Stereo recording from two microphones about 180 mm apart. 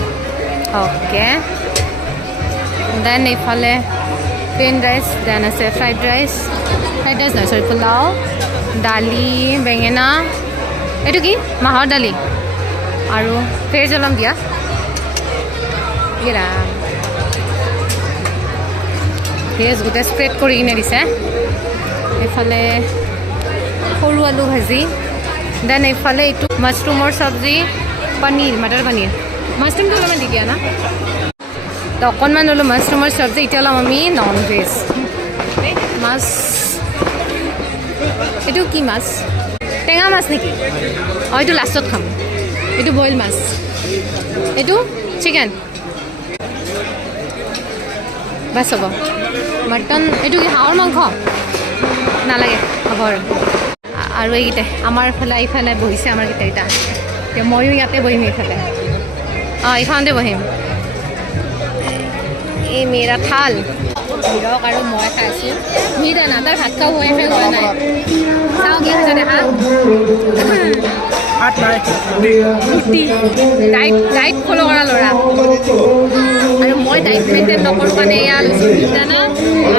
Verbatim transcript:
okay then এইফালে plan rice then আছে fried rice fried rice নহয় চৰি পোলাও দালি বেঙেনা এইটো কি মাহৰ দালি আৰু ভেজ অলপ দিয়া গিৰা ভেজ গোটেই স্প্ৰেড কৰি কিনে দিছে এইফালে সৰু আলু ভাজি দেন এইফালে এইটো মাছৰুমৰ চব্জি পনীৰ মটৰ পনীৰ মাছৰুমটো অলপমান দি দিয়া না তো অকণমান ল'লোঁ মাছৰুমৰ চব্জি এতিয়া ল'ম আমি নন ভেজ মাছ এইটো কি মাছ টেঙা মাছ নেকি অঁ এইটো লাষ্টত খাম এইটো বইল মাছ এইটো চিকেন বাছ হ'ব মটন এইটো কি হাঁহৰ মাংস নালাগে হ'ব আৰু এইকেইটাই আমাৰ ফালে এইফালে বহিছে আমাৰ কেইটাকেইটা এতিয়া ময়ো ইয়াতে বহিম এইফালে অঁ এইখনতে বহিম এই মেৰা থাল হিৰক আৰু মই খাইছোঁ মিৰা না তাৰ ভাত খাওঁ হৈ শেষ হোৱা নাই চাওঁ কি হৈছে দেখা ডাইট ডাইট ফ'ল' কৰা ল'ৰা আৰু মই ডাইট মেইনটেইন নকৰোঁ কাৰণে এয়া লৈছোঁ মিৰা না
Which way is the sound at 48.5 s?
5° right (ahead or behind).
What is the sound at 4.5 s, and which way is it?
A woman's voice, 15° left (ahead or behind).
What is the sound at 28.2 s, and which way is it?
Speech, 10° right (ahead or behind).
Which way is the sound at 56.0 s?
45° right (ahead or behind).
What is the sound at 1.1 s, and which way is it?
A woman's voice, 10° left (ahead or behind).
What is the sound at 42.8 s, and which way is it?
Speech, 40° right (ahead or behind).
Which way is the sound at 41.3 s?
5° left (ahead or behind).